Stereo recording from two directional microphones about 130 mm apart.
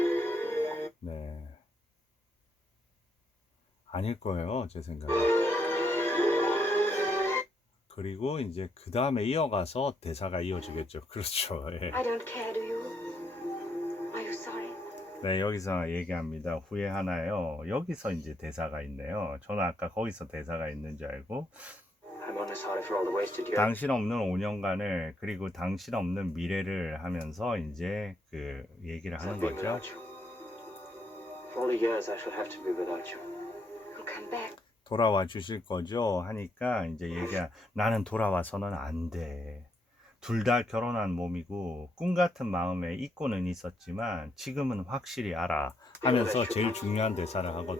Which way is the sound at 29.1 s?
15° left (ahead or behind).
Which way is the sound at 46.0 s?
50° left (ahead or behind).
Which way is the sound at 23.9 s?
Centre (ahead or behind).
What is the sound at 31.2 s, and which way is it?
Speech, 15° left (ahead or behind).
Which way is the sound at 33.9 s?
15° left (ahead or behind).